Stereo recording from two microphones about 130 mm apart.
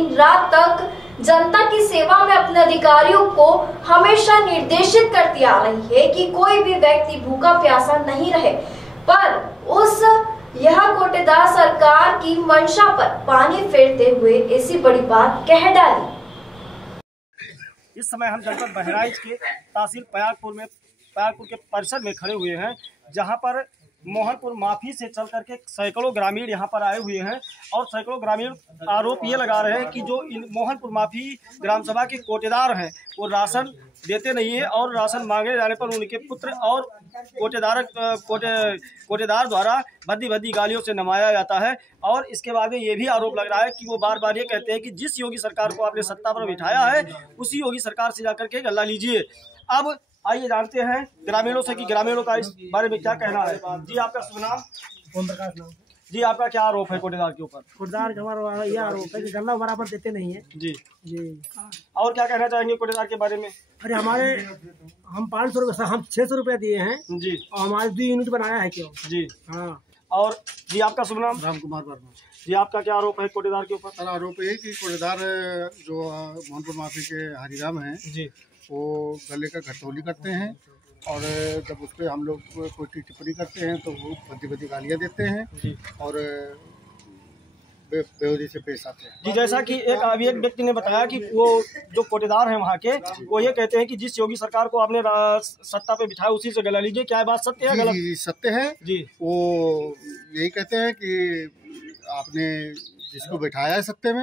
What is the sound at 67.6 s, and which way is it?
Speech, 20° right (ahead or behind).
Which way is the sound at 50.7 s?
15° left (ahead or behind).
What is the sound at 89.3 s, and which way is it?
Speech, 40° left (ahead or behind).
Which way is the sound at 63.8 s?
20° right (ahead or behind).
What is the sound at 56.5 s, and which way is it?
Speech, 20° left (ahead or behind).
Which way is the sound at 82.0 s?
20° right (ahead or behind).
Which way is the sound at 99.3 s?
20° right (ahead or behind).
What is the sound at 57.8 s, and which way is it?
Speech, 25° right (ahead or behind).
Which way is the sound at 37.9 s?
Centre (ahead or behind).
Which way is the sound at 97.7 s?
Centre (ahead or behind).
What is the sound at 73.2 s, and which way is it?
Speech, 20° left (ahead or behind).